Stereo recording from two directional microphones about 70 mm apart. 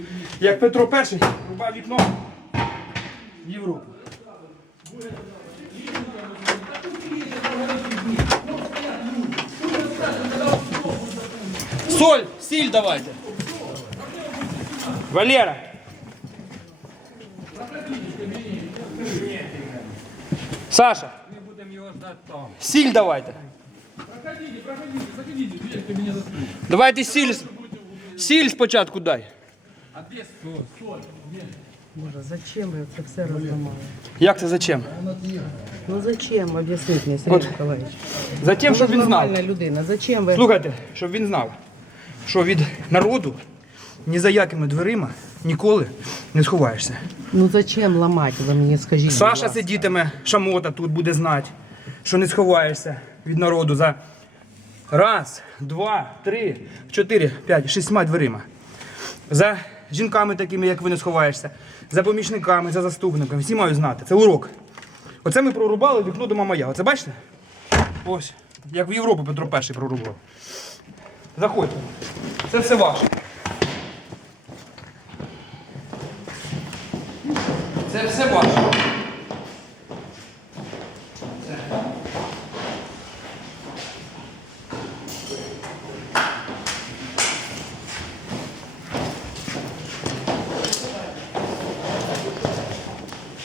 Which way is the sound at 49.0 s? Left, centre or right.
Centre.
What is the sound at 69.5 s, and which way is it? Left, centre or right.
Speech, centre.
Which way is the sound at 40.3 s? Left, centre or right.
Centre.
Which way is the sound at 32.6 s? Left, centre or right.
Right.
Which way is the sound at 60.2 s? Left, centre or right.
Right.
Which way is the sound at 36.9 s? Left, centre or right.
Left.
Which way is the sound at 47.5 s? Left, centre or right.
Right.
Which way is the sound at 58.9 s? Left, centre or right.
Centre.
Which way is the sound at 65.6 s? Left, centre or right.
Right.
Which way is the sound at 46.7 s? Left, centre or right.
Centre.